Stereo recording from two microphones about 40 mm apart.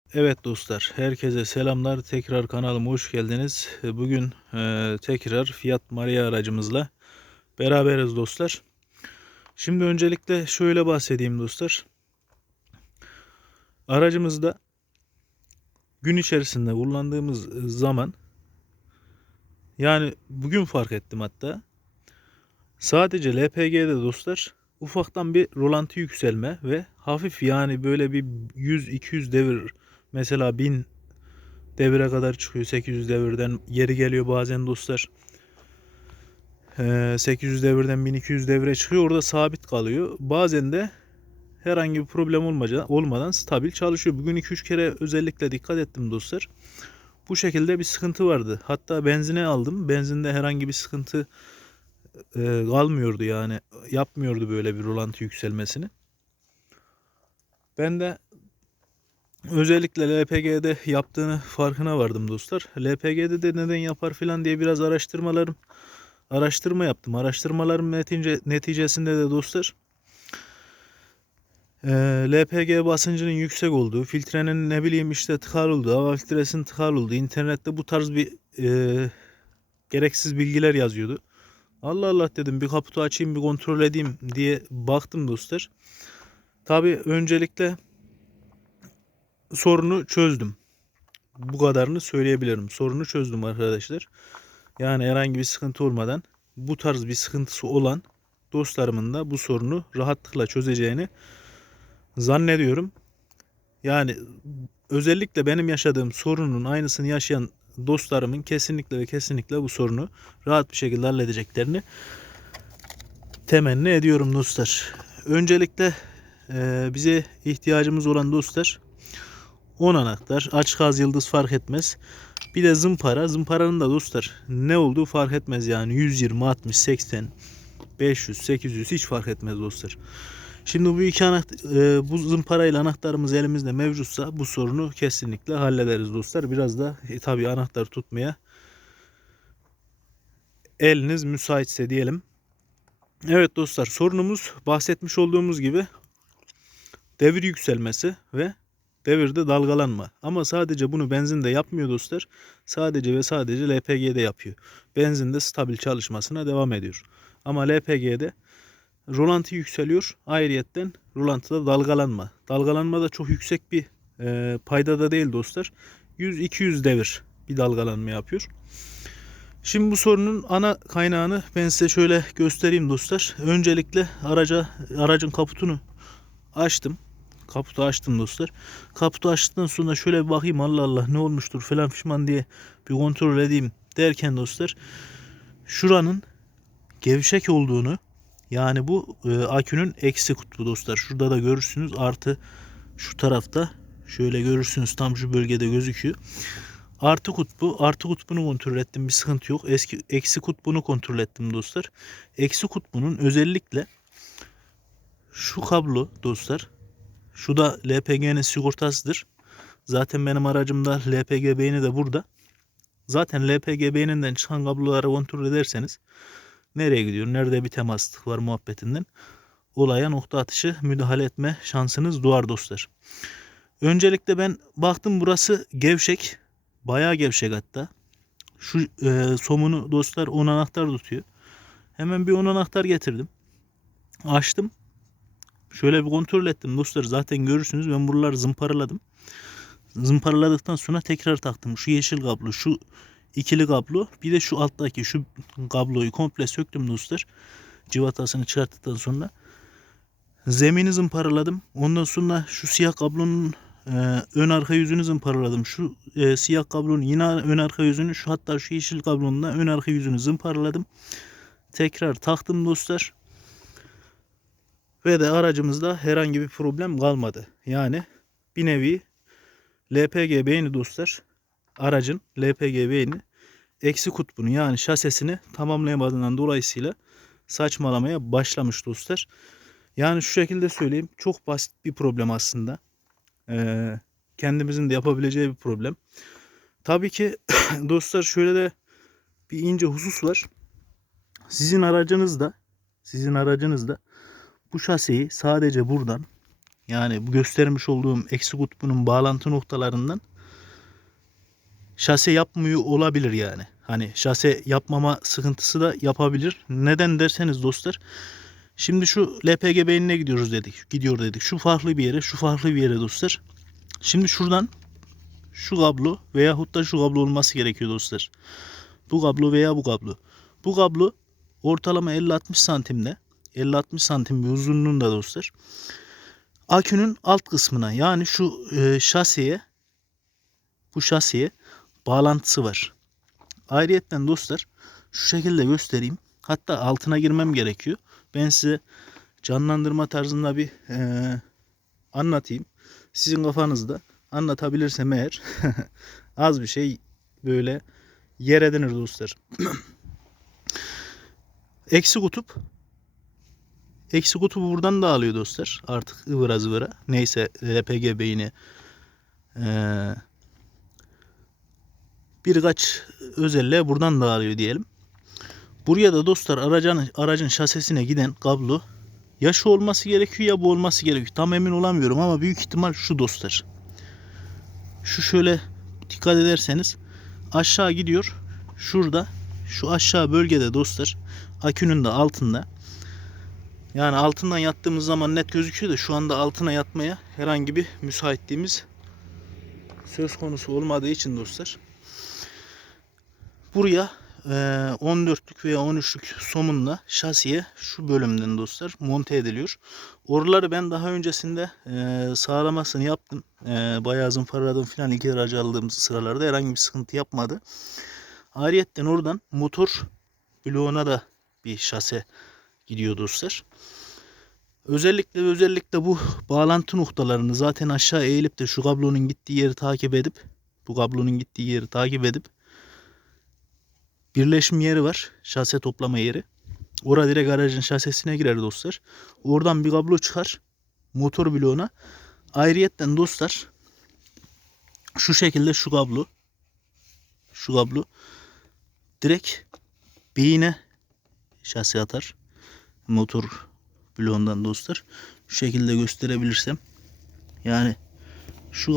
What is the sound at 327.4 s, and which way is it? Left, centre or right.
Speech, right.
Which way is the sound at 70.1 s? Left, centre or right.
Centre.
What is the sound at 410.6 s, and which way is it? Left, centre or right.
Speech, centre.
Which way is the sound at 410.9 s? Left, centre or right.
Centre.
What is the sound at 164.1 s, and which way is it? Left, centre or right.
Speech, right.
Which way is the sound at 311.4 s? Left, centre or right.
Right.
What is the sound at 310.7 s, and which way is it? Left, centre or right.
Speech, centre.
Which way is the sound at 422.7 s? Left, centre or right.
Right.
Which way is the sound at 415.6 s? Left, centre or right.
Centre.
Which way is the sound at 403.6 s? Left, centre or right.
Right.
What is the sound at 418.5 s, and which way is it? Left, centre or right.
Speech, right.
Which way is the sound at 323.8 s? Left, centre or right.
Right.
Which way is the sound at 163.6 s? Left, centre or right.
Centre.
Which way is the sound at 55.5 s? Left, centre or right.
Right.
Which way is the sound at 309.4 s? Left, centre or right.
Right.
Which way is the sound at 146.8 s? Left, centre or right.
Centre.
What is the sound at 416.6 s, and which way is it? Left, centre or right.
Speech, centre.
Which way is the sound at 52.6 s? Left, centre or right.
Centre.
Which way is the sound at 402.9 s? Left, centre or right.
Right.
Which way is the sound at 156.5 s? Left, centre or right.
Right.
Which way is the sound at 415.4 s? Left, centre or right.
Right.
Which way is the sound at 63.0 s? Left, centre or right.
Right.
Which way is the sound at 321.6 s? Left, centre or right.
Right.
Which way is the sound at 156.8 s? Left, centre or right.
Right.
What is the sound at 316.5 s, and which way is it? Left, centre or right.
Speech, centre.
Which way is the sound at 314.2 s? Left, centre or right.
Right.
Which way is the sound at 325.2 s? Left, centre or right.
Right.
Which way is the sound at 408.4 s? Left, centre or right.
Right.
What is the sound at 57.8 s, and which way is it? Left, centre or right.
Speech, right.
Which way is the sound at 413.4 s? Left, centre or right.
Right.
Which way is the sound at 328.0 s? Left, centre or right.
Right.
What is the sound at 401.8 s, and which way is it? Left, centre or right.
Speech, right.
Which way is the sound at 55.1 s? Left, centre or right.
Right.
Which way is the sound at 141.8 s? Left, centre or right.
Right.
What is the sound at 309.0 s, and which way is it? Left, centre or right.
Speech, right.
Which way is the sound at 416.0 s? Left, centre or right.
Right.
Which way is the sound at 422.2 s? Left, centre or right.
Right.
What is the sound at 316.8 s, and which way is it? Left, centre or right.
A man's voice, right.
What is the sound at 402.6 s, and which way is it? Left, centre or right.
Speech, right.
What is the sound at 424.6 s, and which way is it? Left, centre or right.
Speech, right.